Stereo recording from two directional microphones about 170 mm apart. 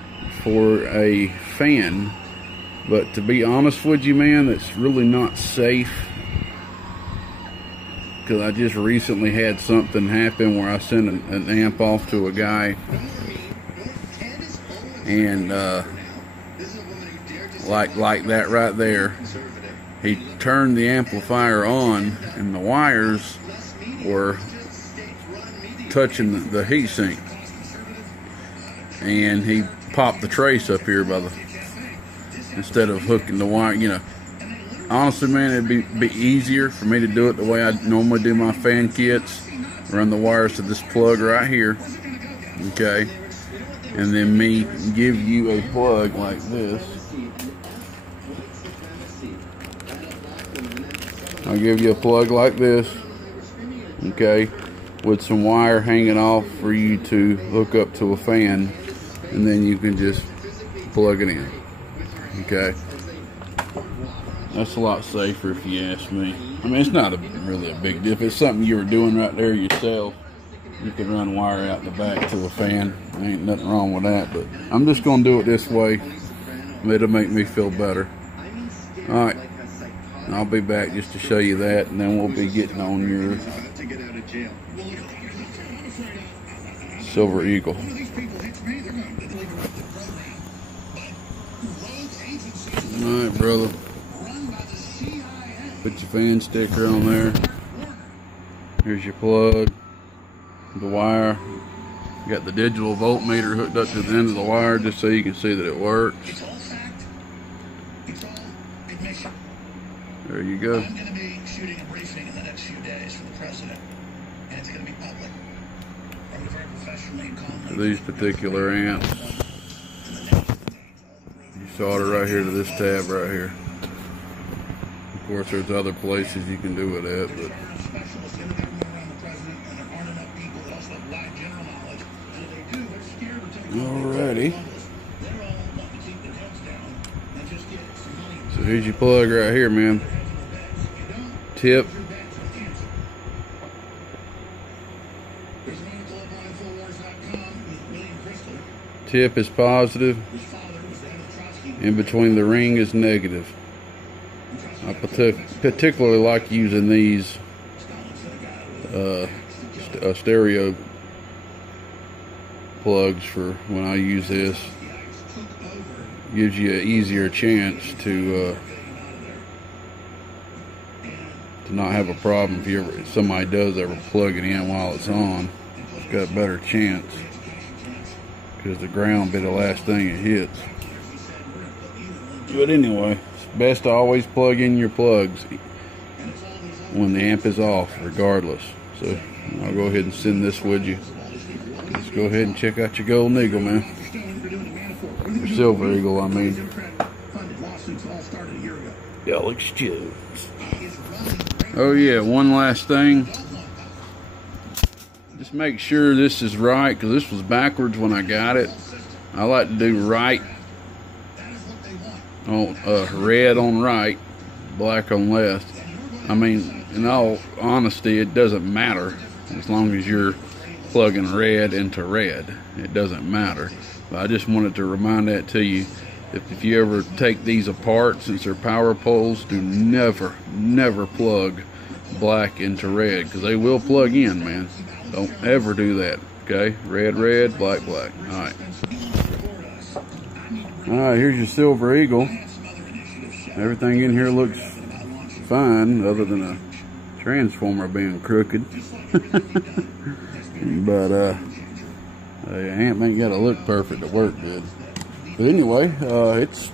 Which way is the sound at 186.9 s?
10° left (ahead or behind).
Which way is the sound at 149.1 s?
5° left (ahead or behind).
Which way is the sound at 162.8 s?
5° left (ahead or behind).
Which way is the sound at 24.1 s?
Centre (ahead or behind).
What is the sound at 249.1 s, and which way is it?
Speech, 30° right (ahead or behind).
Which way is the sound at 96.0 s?
25° right (ahead or behind).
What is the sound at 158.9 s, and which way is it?
Speech, 5° left (ahead or behind).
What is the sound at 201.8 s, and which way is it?
Speech, 5° right (ahead or behind).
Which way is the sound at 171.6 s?
5° left (ahead or behind).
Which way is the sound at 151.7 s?
5° left (ahead or behind).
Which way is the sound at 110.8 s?
60° right (ahead or behind).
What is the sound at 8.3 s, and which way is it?
Speech, 10° left (ahead or behind).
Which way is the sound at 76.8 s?
10° left (ahead or behind).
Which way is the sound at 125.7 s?
15° left (ahead or behind).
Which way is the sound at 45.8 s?
45° left (ahead or behind).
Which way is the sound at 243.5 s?
10° right (ahead or behind).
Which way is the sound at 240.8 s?
15° right (ahead or behind).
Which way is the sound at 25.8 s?
5° left (ahead or behind).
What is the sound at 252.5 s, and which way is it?
Speech, 15° right (ahead or behind).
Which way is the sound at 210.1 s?
5° left (ahead or behind).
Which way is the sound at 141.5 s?
5° left (ahead or behind).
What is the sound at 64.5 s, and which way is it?
Speech, 40° left (ahead or behind).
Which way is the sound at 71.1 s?
40° left (ahead or behind).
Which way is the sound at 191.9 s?
5° left (ahead or behind).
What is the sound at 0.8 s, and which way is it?
Speech, 10° left (ahead or behind).